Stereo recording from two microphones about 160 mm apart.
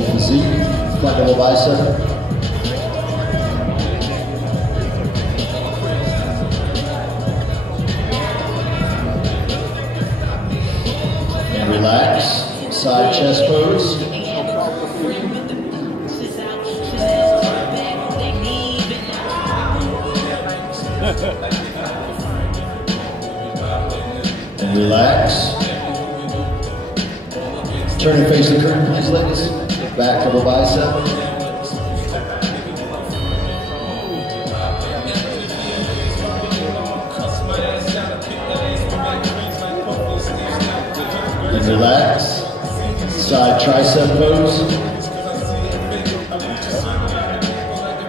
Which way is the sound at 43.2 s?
35° right (ahead or behind).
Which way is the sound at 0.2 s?
35° right (ahead or behind).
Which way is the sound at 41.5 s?
35° right (ahead or behind).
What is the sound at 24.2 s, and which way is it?
Music, 35° right (ahead or behind).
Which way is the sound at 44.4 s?
35° right (ahead or behind).